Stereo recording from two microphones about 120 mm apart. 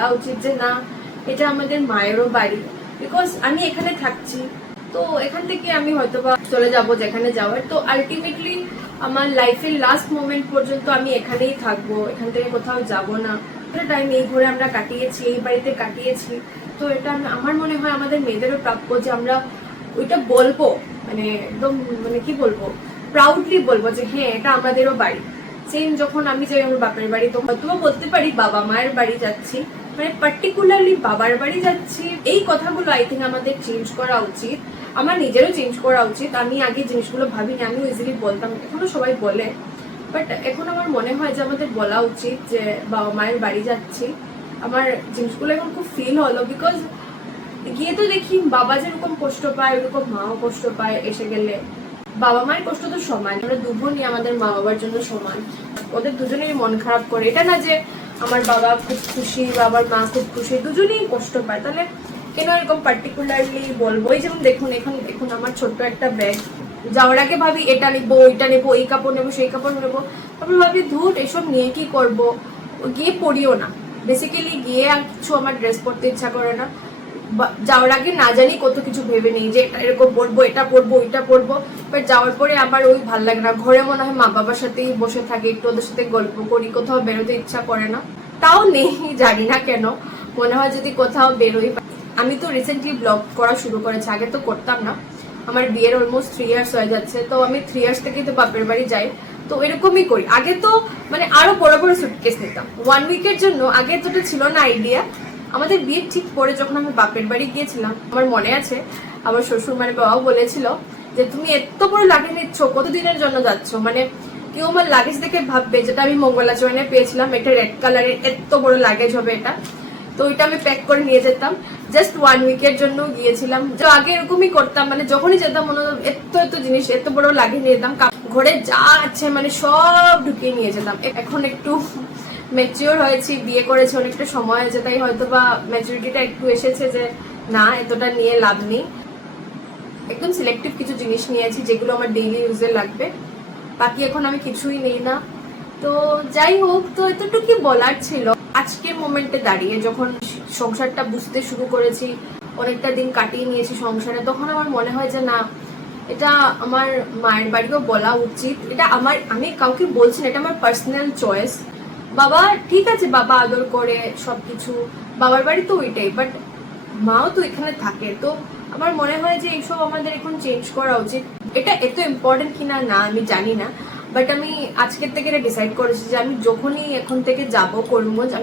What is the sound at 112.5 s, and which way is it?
A woman's voice, 25° left (ahead or behind).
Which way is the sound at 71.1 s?
25° left (ahead or behind).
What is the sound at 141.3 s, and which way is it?
A woman's voice, 25° left (ahead or behind).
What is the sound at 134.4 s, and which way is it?
A woman's voice, 20° left (ahead or behind).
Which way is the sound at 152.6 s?
20° left (ahead or behind).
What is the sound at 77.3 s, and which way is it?
A woman's voice, 25° left (ahead or behind).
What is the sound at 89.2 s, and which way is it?
A woman's voice, 25° left (ahead or behind).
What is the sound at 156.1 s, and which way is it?
A woman's voice, 20° left (ahead or behind).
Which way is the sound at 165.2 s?
25° left (ahead or behind).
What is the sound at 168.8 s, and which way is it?
A woman's voice, 20° left (ahead or behind).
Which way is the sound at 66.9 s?
20° left (ahead or behind).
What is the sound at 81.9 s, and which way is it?
A woman's voice, 25° left (ahead or behind).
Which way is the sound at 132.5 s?
25° left (ahead or behind).